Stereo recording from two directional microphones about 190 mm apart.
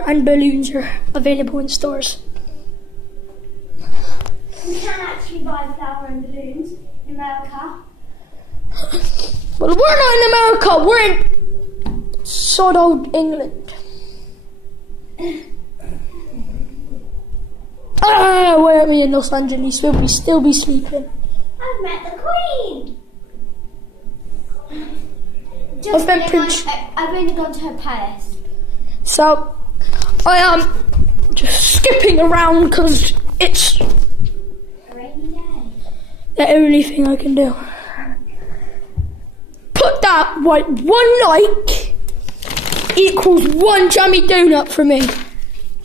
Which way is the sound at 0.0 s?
15° right (ahead or behind).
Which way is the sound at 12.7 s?
25° left (ahead or behind).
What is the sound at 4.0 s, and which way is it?
Snort, 20° right (ahead or behind).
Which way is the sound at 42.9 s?
35° right (ahead or behind).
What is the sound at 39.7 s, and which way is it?
A woman's voice, 5° right (ahead or behind).